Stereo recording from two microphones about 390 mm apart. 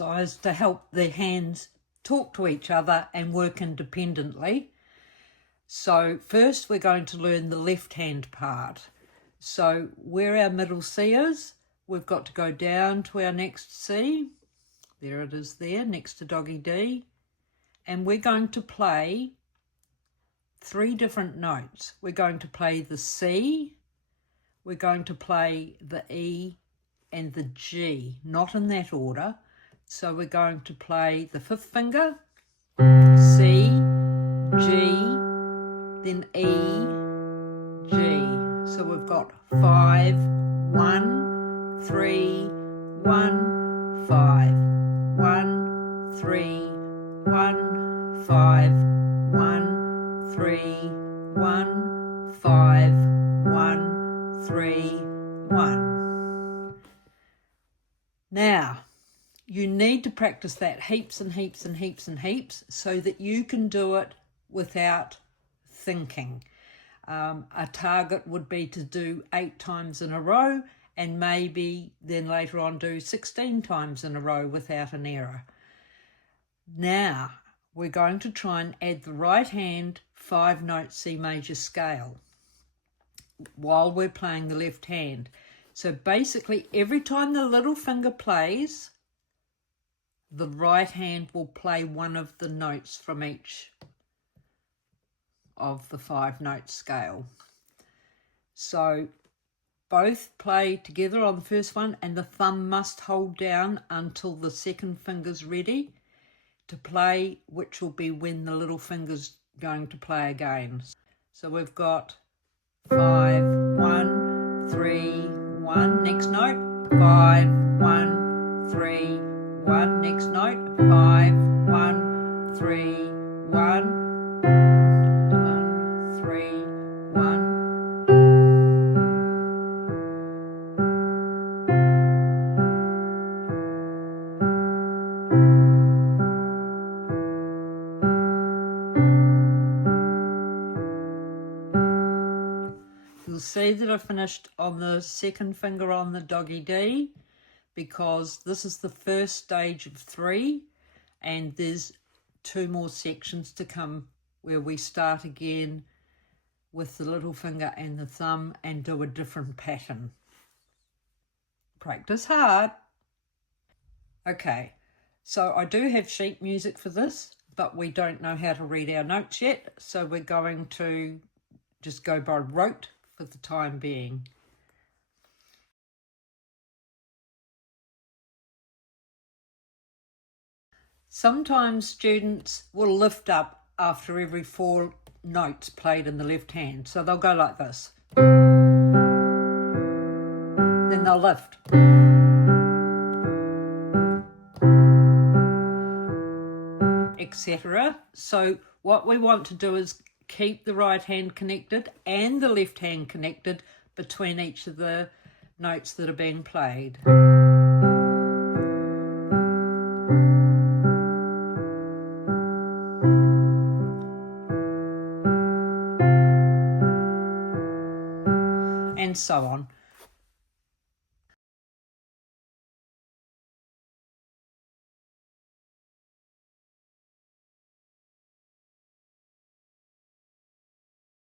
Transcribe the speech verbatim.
exercise to help their hands talk to each other and work independently. So first we're going to learn the left hand part. So where our middle C is, we've got to go down to our next C. There it is there, next to doggy D. And we're going to play three different notes. We're going to play the C, we're going to play the E and the G, not in that order. So we're going to play the fifth finger, C, G, then E, G. So we've got five, one, three, one, five, one, three, one, five, one, three, one, five, one, three, one. Now, you need to practice that heaps and heaps and heaps and heaps so that you can do it without thinking. Um, a target would be to do eight times in a row and maybe then later on do sixteen times in a row without an error. Now, we're going to try and add the right hand five note C major scale while we're playing the left hand. So basically every time the little finger plays, the right hand will play one of the notes from each of the five note scale. So both play together on the first one, and the thumb must hold down until the second finger's ready to play, which will be when the little finger's going to play again. So we've got five, one, three, one, next note, five, one, three, one, next note, five, one, three, one, one, three, one. You'll see that I finished on the second finger on the doggy D, because this is the first stage of three and there's two more sections to come where we start again with the little finger and the thumb and do a different pattern. Practice hard. Okay, so I do have sheet music for this, but we don't know how to read our notes yet, so we're going to just go by rote for the time being. Sometimes students will lift up after every four notes played in the left hand. So they'll go like this. Then they'll lift. et cetera. So what we want to do is keep the right hand connected and the left hand connected between each of the notes that are being played. And so on.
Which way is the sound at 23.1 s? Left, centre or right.
Centre.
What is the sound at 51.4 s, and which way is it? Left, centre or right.
Speech, left.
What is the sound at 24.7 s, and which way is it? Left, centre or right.
Speech, centre.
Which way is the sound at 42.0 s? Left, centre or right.
Centre.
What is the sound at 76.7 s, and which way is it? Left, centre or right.
Speech, left.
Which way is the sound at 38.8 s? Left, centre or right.
Left.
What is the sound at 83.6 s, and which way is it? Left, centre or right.
Speech, left.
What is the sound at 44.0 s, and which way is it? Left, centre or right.
Music, left.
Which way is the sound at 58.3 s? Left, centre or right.
Left.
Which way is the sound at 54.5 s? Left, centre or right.
Centre.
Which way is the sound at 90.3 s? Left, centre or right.
Left.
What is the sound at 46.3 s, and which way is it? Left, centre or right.
Music, left.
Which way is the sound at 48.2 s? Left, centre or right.
Left.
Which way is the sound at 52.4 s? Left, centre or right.
Left.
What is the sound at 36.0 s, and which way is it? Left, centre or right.
Speech, centre.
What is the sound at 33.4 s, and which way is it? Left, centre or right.
Music, left.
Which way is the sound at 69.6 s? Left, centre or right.
Left.